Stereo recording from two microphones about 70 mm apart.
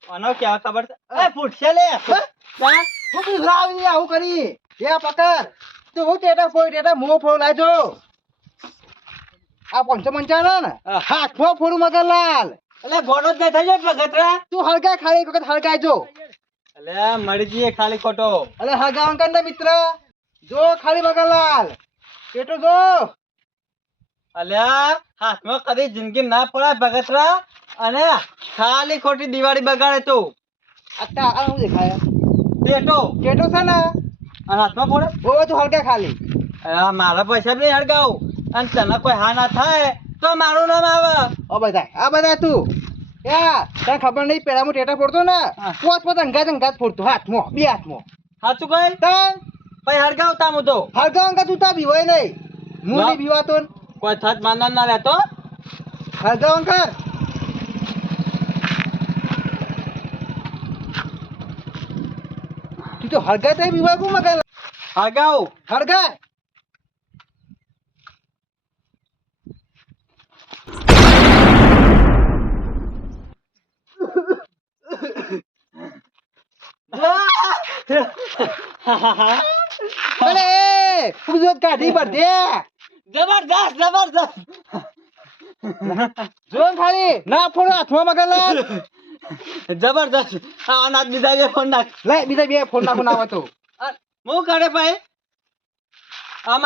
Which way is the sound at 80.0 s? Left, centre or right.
Centre.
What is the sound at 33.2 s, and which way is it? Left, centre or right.
Speech, left.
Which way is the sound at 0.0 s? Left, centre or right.
Left.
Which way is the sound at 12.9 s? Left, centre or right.
Left.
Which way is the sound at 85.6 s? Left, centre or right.
Right.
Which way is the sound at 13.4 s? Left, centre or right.
Left.